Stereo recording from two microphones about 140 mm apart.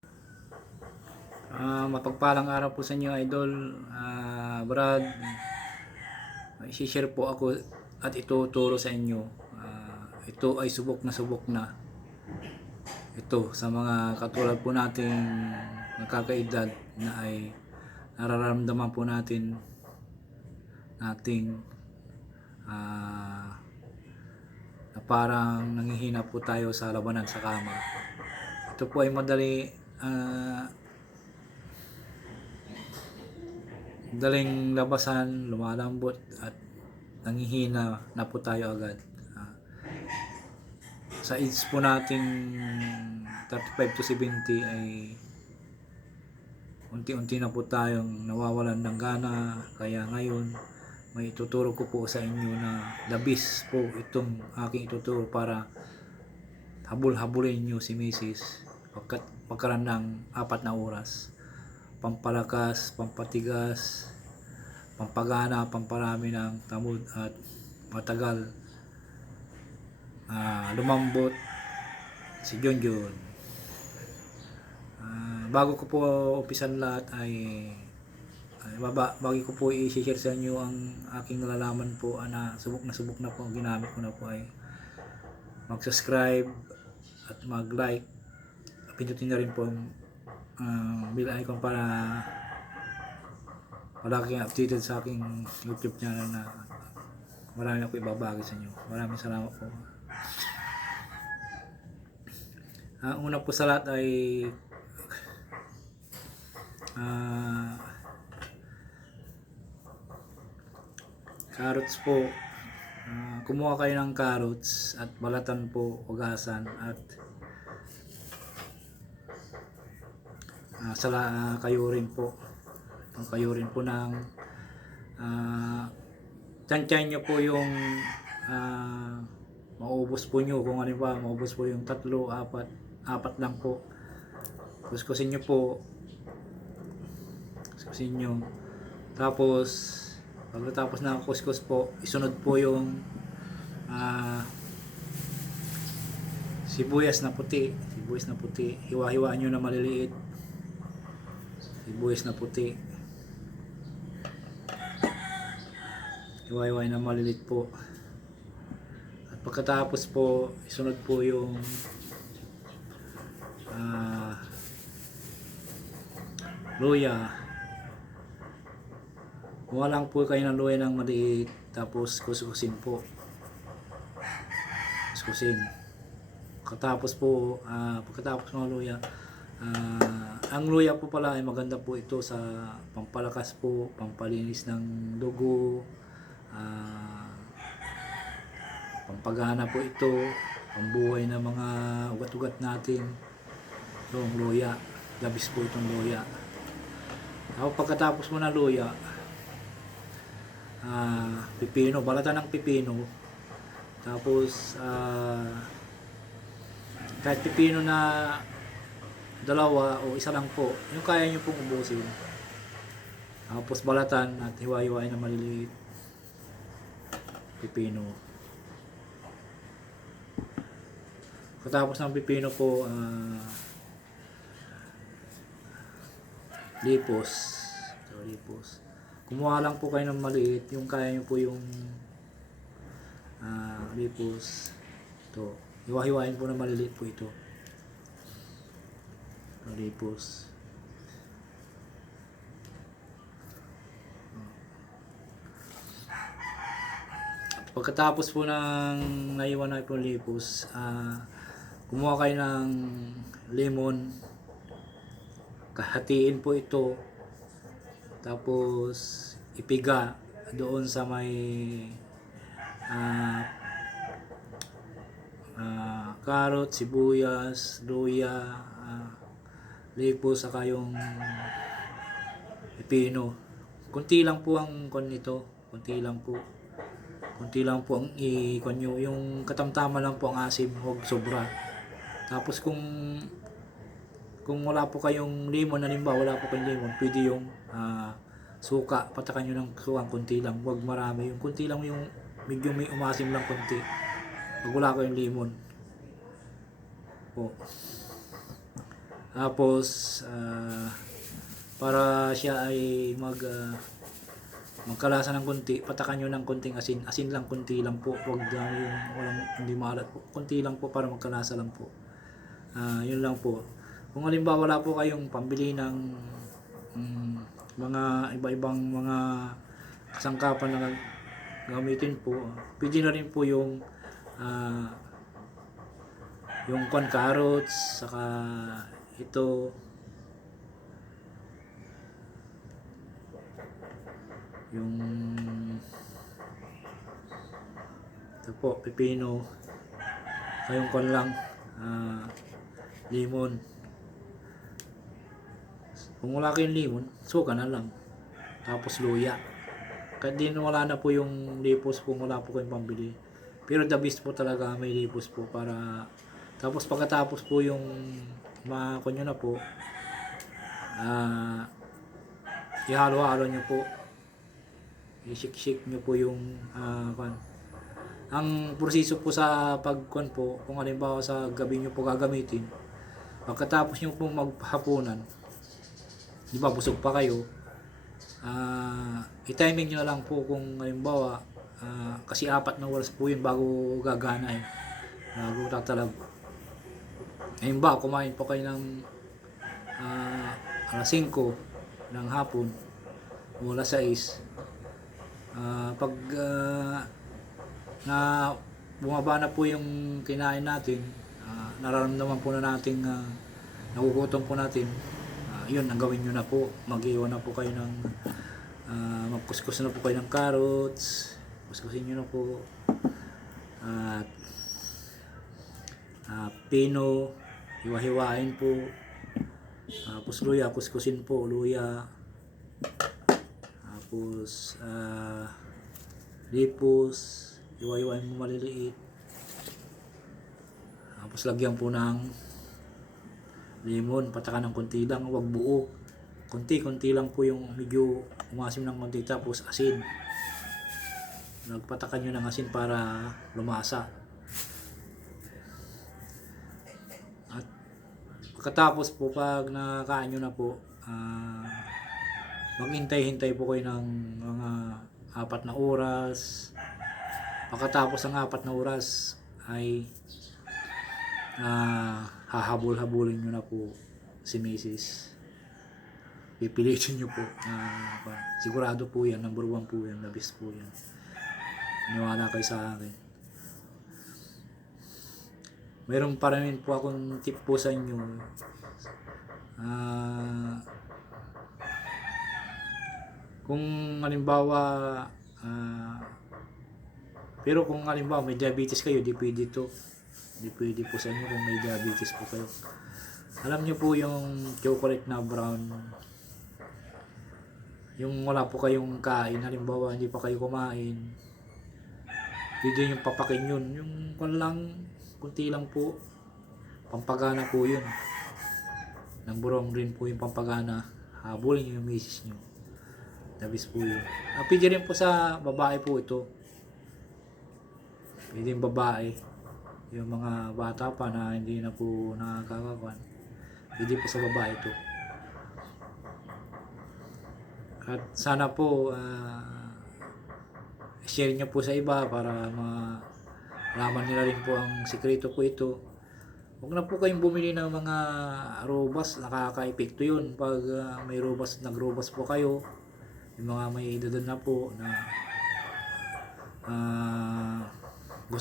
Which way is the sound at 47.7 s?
10° right (ahead or behind).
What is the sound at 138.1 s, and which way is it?
Speech, 5° left (ahead or behind).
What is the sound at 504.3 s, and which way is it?
Mantra, 10° left (ahead or behind).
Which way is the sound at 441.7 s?
5° left (ahead or behind).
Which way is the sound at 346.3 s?
Centre (ahead or behind).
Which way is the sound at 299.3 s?
5° left (ahead or behind).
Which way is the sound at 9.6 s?
5° right (ahead or behind).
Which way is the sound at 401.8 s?
10° left (ahead or behind).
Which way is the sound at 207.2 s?
5° left (ahead or behind).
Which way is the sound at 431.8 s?
5° left (ahead or behind).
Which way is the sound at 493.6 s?
5° left (ahead or behind).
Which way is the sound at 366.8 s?
10° left (ahead or behind).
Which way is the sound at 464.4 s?
30° right (ahead or behind).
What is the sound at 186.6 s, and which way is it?
Speech, 5° left (ahead or behind).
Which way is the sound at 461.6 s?
5° left (ahead or behind).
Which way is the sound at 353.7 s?
5° left (ahead or behind).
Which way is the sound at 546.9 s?
5° left (ahead or behind).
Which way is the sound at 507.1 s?
Centre (ahead or behind).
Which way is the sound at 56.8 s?
10° right (ahead or behind).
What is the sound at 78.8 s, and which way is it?
Speech, 10° right (ahead or behind).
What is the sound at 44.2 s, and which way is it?
Speech, 10° right (ahead or behind).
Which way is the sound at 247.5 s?
Centre (ahead or behind).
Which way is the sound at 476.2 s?
5° right (ahead or behind).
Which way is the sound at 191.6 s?
5° left (ahead or behind).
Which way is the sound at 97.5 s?
10° right (ahead or behind).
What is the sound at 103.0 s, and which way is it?
Speech, 10° right (ahead or behind).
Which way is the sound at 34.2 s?
10° right (ahead or behind).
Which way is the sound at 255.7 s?
5° right (ahead or behind).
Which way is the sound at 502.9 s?
Centre (ahead or behind).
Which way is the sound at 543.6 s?
5° left (ahead or behind).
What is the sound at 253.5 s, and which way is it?
Speech, 10° left (ahead or behind).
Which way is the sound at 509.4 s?
5° left (ahead or behind).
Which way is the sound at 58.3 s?
45° right (ahead or behind).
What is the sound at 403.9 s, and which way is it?
Mantra, centre (ahead or behind).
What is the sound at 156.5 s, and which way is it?
Speech, centre (ahead or behind).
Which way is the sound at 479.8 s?
5° right (ahead or behind).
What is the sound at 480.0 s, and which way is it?
Speech, 10° left (ahead or behind).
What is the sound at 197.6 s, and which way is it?
Speech, centre (ahead or behind).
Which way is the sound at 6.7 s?
10° right (ahead or behind).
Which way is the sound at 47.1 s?
10° right (ahead or behind).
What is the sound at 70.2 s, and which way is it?
Speech, 10° right (ahead or behind).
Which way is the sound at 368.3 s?
Centre (ahead or behind).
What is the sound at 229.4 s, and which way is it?
Speech, centre (ahead or behind).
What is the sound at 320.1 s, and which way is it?
Speech, 5° right (ahead or behind).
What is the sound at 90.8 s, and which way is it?
Speech, 5° right (ahead or behind).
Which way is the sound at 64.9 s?
10° right (ahead or behind).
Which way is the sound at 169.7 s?
5° left (ahead or behind).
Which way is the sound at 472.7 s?
Centre (ahead or behind).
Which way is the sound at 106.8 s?
5° right (ahead or behind).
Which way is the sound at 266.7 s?
5° left (ahead or behind).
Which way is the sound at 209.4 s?
Centre (ahead or behind).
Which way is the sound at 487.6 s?
Centre (ahead or behind).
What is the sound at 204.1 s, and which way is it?
Speech, 5° left (ahead or behind).